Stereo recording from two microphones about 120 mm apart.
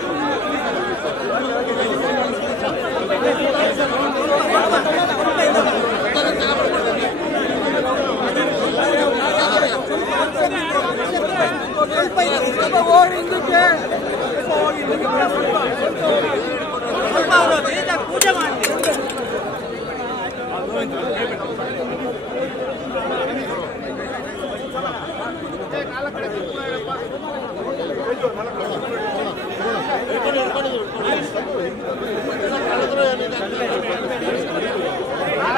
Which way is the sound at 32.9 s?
60° left (ahead or behind).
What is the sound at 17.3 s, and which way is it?
Chatter, 5° left (ahead or behind).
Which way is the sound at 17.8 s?
10° left (ahead or behind).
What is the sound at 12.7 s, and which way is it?
Chatter, 30° left (ahead or behind).